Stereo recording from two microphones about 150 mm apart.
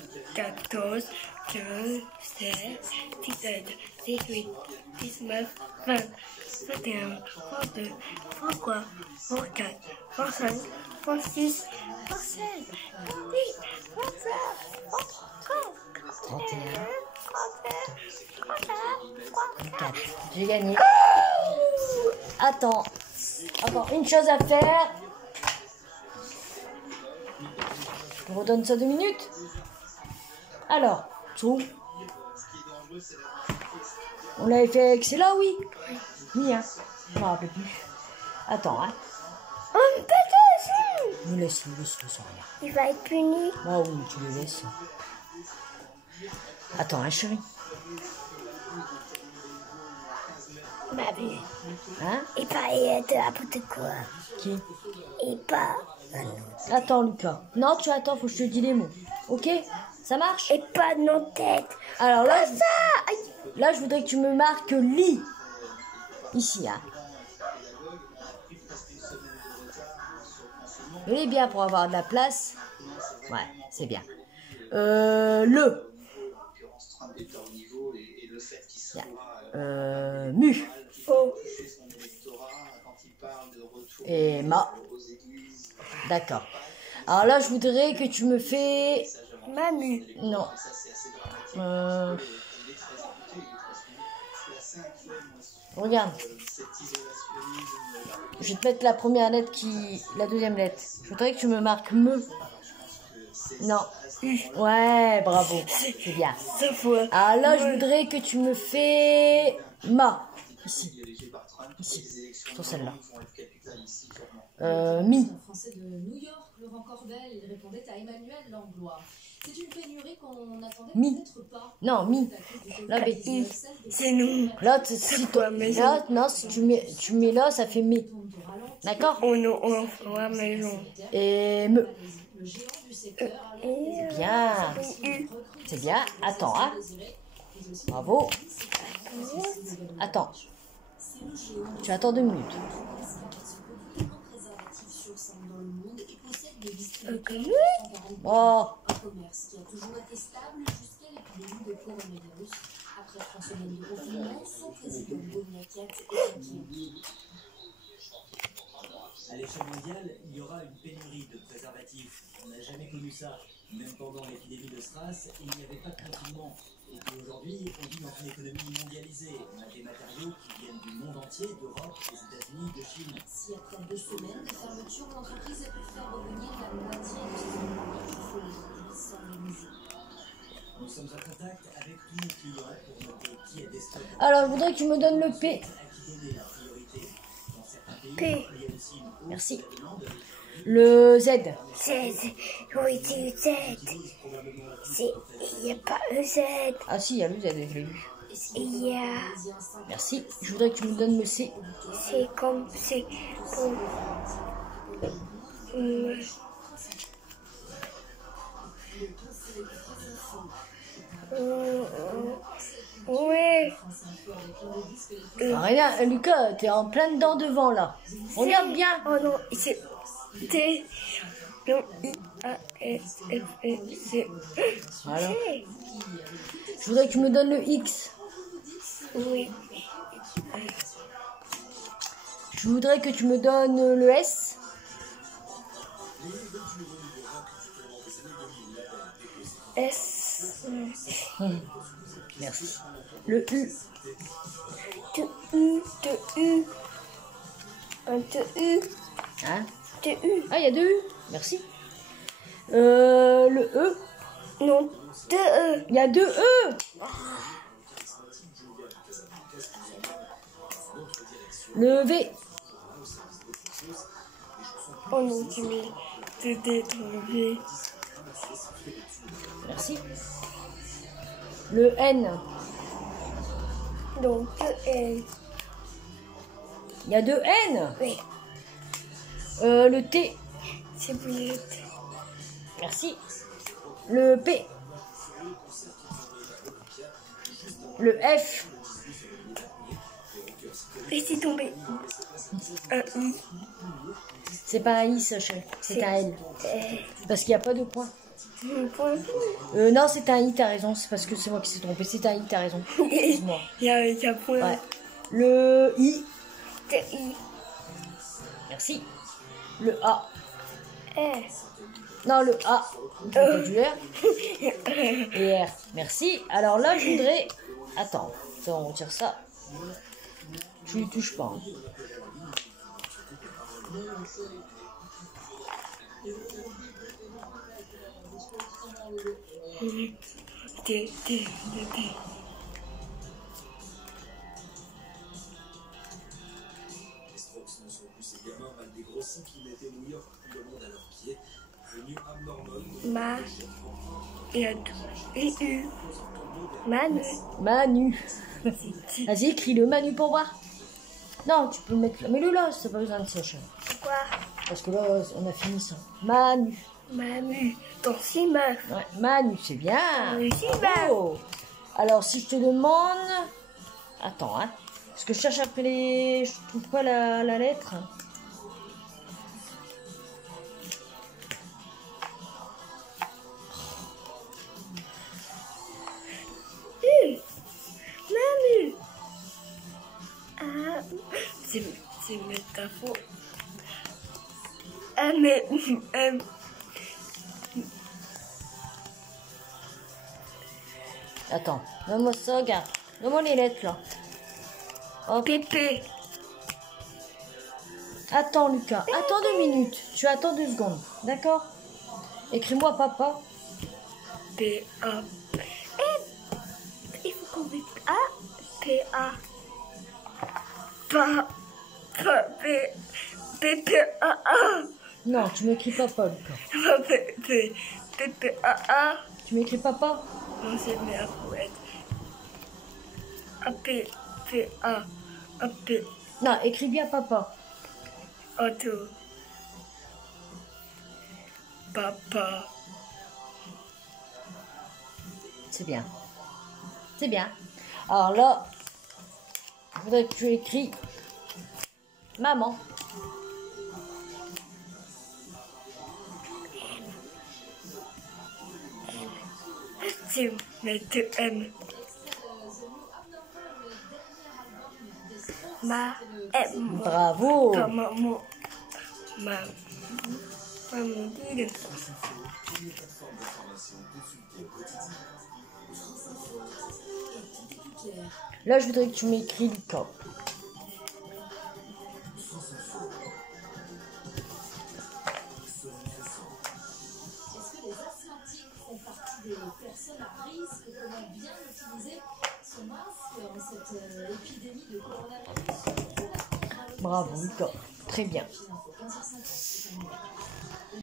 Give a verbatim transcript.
quatorze, quinze, seize, dix-sept, dix-huit, dix-neuf, vingt, vingt et un, vingt-deux, vingt-trois, vingt-quatre, vingt-cinq, vingt-six, vingt-sept, vingt-huit, vingt-neuf, vingt-trois, trente et un, trente et un, trente-quatre. J'ai gagné. Attends, encore une chose à faire. Je redonne ça deux minutes. Alors, tout. On l'avait fait avec celle-là, oui. Oui, hein. Je me rappelle plus. Attends, hein. On peut dessus. Nous laisse, nous laisse, ça rien. Il va être puni. Ah oui, tu le laisses. Attends, hein, chérie. Bah oui. Hein? Il paraît être n'importe quoi. Qui? Et pas un autre. Attends, Lucas. Non, tu attends, faut que je te dise les mots. Ok? Ça marche? Et pas de nos têtes. Alors là, je... ça. Là, je voudrais que tu me marques lit. Ici, hein. Il est bien pour avoir de la place. Ouais, c'est bien. Euh, le. Bien. Euh, mu. Oh. Et ma. D'accord. Alors là, je voudrais que tu me fais... Mamu. Non. Euh... Regarde. Je vais te mettre la première lettre qui... La deuxième lettre. Je voudrais que tu me marques me. Non. Ouais, bravo. C'est bien. Alors là, je voudrais que tu me fais... Ma. Ici. Ici. Sur celle-là. Euh, mi. Français de New York, Laurent Corbel, il répondait à Emmanuel Langlois. C'est une pénurie qu'on n'attendait peut-être pas. Non, mi. Là, Betty, c'est nous. Là, si toi, là, non, si tu mets, tu mets là, ça fait mi. D'accord? On on fera maison. Et me. Bien. C'est bien. Attends, hein. Bravo. Attends. Tu attends deux minutes. Oh. À l'échelle mondiale, il y aura une pénurie de préservatifs. On n'a jamais connu ça. Même pendant l'épidémie de SRAS, il n'y avait pas de confinement. Et puis aujourd'hui, on vit dans une économie mondialisée. On a des matériaux qui viennent du monde entier, d'Europe, des États-Unis, de Chine. Si après deux semaines de fermeture, l'entreprise a pu faire revenir la moitié de ses employés, il faut aujourd'hui s'organiser. Nous sommes en contact avec tous nos clients pour noter qui a des stocks. Alors, je voudrais que tu me donnes le P. P. Merci. Le Z. Z. Oui, c'est Z. Il n'y a pas le Z. Ah si, il y a le Z, je l'ai vu. Il y a... Merci. Je voudrais que tu me donnes le C. C'est comme... C'est comme... Hum. Hum, hum. Oui. Euh, Rien, Lucas, t'es en plein dedans devant là. Regarde bien. Oh non, c'est T. Non, I A S F E C. Voilà. Je voudrais que tu me donnes le X. Oui. Je voudrais que tu me donnes le S. S. Hum. Merci. Le U. De U, de U. Un de U. Hein? De U. Ah, il y a deux U. Merci. Euh, le E. Non, deux E. Il y a deux E. Le V. Oh non, tu mets t'aider enlevé. Merci. Le N. Donc, le N. Il y a deux N. Oui. Euh, le T. C'est pour le T. Merci. Le P. Le F. Et c'est tombé. Un I. C'est pas un I, Sacha. C'est un L. Parce qu'il n'y a pas de point. Euh, non, c'est un I, t'as raison. C'est parce que c'est moi qui s'est trompé. C'est un I, t'as raison. Excuse-moi. Il y a un point. Ouais. Le I. I. Merci. Le A. R. Non, le A. Euh. Du R. Et R. Merci. Alors là, je voudrais... Attends. Attends, on retire ça. Je lui touche pas. Hein. Ma et U. Manu. Manu. Vas-y, écris le Manu pour voir. Non, tu peux le mettre là. Mets-le là, c'est pas besoin de ça. Pourquoi? Parce que là, on a fini ça. Manu. Manu. Ton six mains. Ouais, Manu, c'est bien. Oui, oh. Alors, si je te demande... Attends, hein. Parce que je cherche après les... Je trouve pas la, la lettre. U. Manu. Ah. C'est métaphore. Ah, mais... Euh, Attends, donne-moi ça, regarde. Donne-moi les lettres, là. Oh. Pépé. Attends, Lucas. Pépé. Attends deux minutes. Tu attends deux secondes. D'accord? Écris-moi papa. P A. Il faut qu'on mette A. P A. Pa. Pa. P. P. P. A. A. Non, tu m'écris papa, Lucas. P. P. P. P. A. A. Tu m'écris papa? Non, c'est bien pour être. A. P. P. A. A. P. Non, écris bien papa. Auto. Papa. C'est bien. C'est bien. Alors là, je voudrais que tu écris maman. C'est mettre M. Ma M. Bravo. Maman. Ma. Maman. Là, je voudrais que tu m'écris Lucas. Des personnes à risque, comment bien utiliser son masque en cette euh, épidémie de coronavirus. Bravo, Lucas. Très bien.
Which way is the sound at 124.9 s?
15° right (ahead or behind).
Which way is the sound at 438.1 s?
10° right (ahead or behind).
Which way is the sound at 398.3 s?
25° left (ahead or behind).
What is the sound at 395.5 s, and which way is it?
Speech, 10° right (ahead or behind).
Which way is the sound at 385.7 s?
10° right (ahead or behind).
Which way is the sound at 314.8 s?
5° right (ahead or behind).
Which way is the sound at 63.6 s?
25° left (ahead or behind).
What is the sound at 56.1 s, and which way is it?
A woman's voice, 20° left (ahead or behind).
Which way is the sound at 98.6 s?
25° left (ahead or behind).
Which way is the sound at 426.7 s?
25° left (ahead or behind).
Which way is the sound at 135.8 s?
25° left (ahead or behind).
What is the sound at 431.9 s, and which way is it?
Speech, 5° left (ahead or behind).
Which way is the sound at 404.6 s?
5° left (ahead or behind).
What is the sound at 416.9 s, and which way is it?
Speech, 5° left (ahead or behind).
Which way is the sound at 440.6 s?
30° left (ahead or behind).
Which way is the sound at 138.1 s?
5° right (ahead or behind).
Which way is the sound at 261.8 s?
30° left (ahead or behind).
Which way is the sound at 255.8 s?
25° left (ahead or behind).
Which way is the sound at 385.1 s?
5° left (ahead or behind).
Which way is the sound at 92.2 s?
25° left (ahead or behind).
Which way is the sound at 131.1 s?
25° left (ahead or behind).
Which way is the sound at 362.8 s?
25° left (ahead or behind).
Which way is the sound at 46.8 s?
25° left (ahead or behind).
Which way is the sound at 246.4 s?
25° left (ahead or behind).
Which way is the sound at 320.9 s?
25° left (ahead or behind).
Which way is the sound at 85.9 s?
20° left (ahead or behind).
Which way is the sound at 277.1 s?
25° left (ahead or behind).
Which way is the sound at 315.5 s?
25° left (ahead or behind).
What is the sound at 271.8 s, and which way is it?
Speech, 30° left (ahead or behind).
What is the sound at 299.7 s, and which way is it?
A woman's voice, 25° left (ahead or behind).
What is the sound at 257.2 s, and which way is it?
Wheeze, 20° left (ahead or behind).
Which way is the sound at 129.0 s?
15° right (ahead or behind).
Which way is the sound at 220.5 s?
20° left (ahead or behind).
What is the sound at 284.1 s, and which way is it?
A woman's voice, 25° left (ahead or behind).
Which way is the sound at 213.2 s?
25° left (ahead or behind).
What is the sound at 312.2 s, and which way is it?
Speech, 20° left (ahead or behind).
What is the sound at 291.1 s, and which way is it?
A woman's voice, 5° left (ahead or behind).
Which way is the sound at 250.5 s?
30° left (ahead or behind).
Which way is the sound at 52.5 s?
15° right (ahead or behind).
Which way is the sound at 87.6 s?
25° left (ahead or behind).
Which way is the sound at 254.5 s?
15° right (ahead or behind).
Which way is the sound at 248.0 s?
15° right (ahead or behind).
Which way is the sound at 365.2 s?
25° left (ahead or behind).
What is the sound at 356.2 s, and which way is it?
Speech, 25° left (ahead or behind).